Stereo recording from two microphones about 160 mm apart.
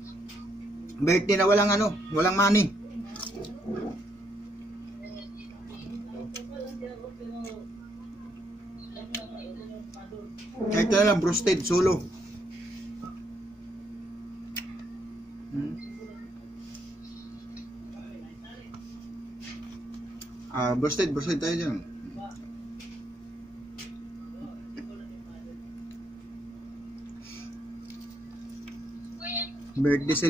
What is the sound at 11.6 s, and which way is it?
A man's voice, 15° left (ahead or behind).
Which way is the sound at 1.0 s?
15° left (ahead or behind).